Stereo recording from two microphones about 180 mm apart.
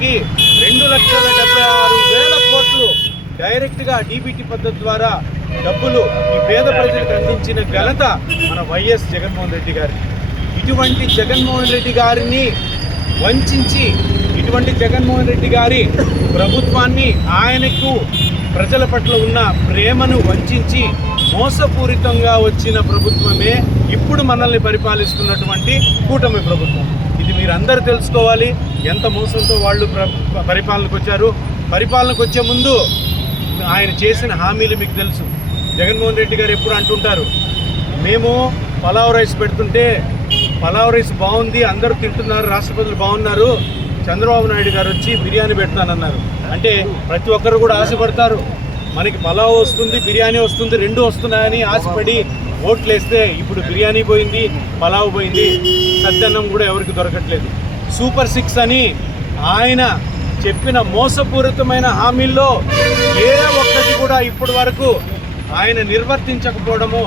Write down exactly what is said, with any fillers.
రెండు లక్షల డెబ్బై ఆరు వేల కోట్లు డైరెక్ట్గా డీబీటీ పద్ధతి ద్వారా డబ్బులు ఈ పేద ప్రజలకు అందించిన ఘనత మన వైఎస్ జగన్మోహన్ రెడ్డి గారి. ఇటువంటి జగన్మోహన్ రెడ్డి గారిని వంచి ఇటువంటి జగన్మోహన్ రెడ్డి గారి ప్రభుత్వాన్ని ఆయనకు ప్రజల పట్ల ఉన్న ప్రేమను వంచి మోసపూరితంగా వచ్చిన ప్రభుత్వమే ఇప్పుడు మనల్ని పరిపాలిస్తున్నటువంటి కూటమి ప్రభుత్వం. ఇది మీరందరూ తెలుసుకోవాలి, ఎంత మోసంతో వాళ్ళు పరిపాలనకు వచ్చారు. పరిపాలనకు వచ్చే ముందు ఆయన చేసిన హామీలు మీకు తెలుసు. జగన్మోహన్ రెడ్డి గారు ఎప్పుడు అంటుంటారు, మేము పలావ్ రైస్ పెడుతుంటే పలావ్ రైస్ బాగుంది, అందరూ తింటున్నారు, రాష్ట్రపతులు బాగున్నారు, చంద్రబాబు నాయుడు గారు వచ్చి బిర్యానీ పెడతానన్నారు. అంటే ప్రతి ఒక్కరు కూడా ఆశపడతారు, మనకి పలావ్ వస్తుంది, బిర్యానీ వస్తుంది, రెండు వస్తున్నాయని ఆశపడి ఓట్లు వేస్తే ఇప్పుడు బిర్యానీ పోయింది, పలావ్ పోయింది, సద్దన్నం కూడా ఎవరికి దొరకట్లేదు. సూపర్ సిక్స్ అని ఆయన చెప్పిన మోసపూరితమైన హామీల్లో ఏ ఒక్కటి కూడా ఇప్పటి వరకు ఆయన నిర్వర్తించకపోవడము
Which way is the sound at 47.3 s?
15° left (ahead or behind).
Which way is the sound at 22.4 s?
10° left (ahead or behind).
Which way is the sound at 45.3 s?
20° left (ahead or behind).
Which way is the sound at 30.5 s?
15° left (ahead or behind).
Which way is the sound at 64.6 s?
20° left (ahead or behind).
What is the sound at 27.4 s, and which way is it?
Speech, 15° left (ahead or behind).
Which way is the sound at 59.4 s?
20° left (ahead or behind).